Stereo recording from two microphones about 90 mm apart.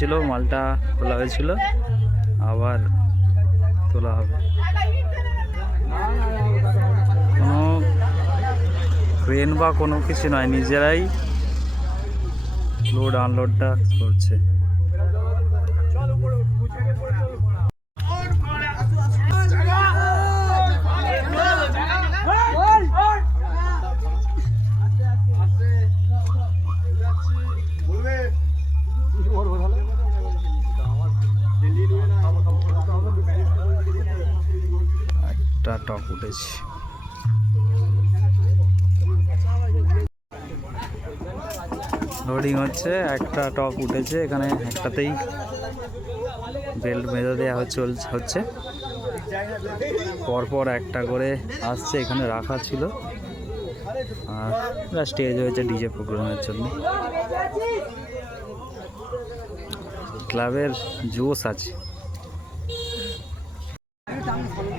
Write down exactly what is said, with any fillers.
ছিল মালটা খোলা হয়েছিল, আবার তোলা হবে। কোনো ক্রেন বা কোনো কিছু নয়, নিজেরাই লোড আনলোডটা করছে। একটা টপ উঠেছে। লোডিং হচ্ছে, একটা টপ উঠেছে, এখানে একটাতেই বেল্ট বেঁধে দেওয়া চলছে হচ্ছে। পরপর একটা করে আসছে, এখানে রাখা ছিল, আর স্টেজ হয়েছে ডিজে প্রোগ্রামের জন্য। ক্লাবের জোশ আছে।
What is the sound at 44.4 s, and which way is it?
Speech, 5° left (ahead or behind).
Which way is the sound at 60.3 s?
20° left (ahead or behind).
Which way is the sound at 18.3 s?
20° left (ahead or behind).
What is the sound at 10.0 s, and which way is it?
Speech, 15° left (ahead or behind).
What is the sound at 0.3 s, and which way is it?
Speech, 10° left (ahead or behind).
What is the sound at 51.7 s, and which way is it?
Speech, 25° left (ahead or behind).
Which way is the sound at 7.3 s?
20° left (ahead or behind).